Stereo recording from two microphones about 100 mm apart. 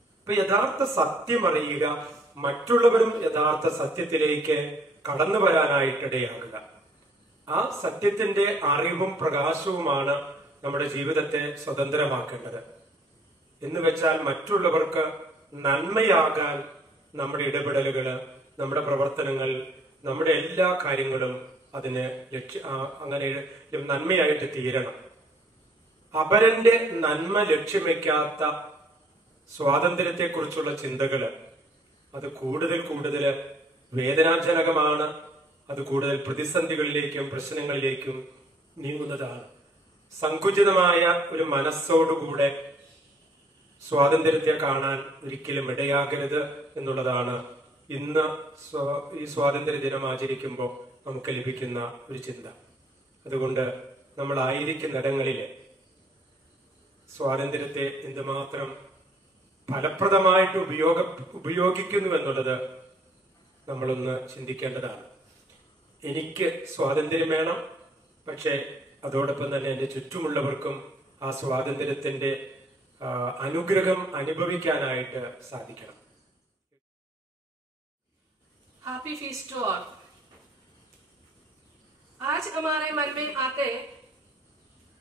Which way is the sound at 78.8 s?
30° right (ahead or behind).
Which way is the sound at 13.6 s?
30° right (ahead or behind).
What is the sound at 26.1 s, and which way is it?
A man's voice, 30° right (ahead or behind).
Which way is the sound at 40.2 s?
30° right (ahead or behind).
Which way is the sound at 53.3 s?
30° right (ahead or behind).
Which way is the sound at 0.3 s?
30° right (ahead or behind).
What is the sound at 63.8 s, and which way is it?
A woman's voice, 30° right (ahead or behind).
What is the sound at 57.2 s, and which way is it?
A man's voice, 30° right (ahead or behind).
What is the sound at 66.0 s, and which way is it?
A woman's voice, 30° right (ahead or behind).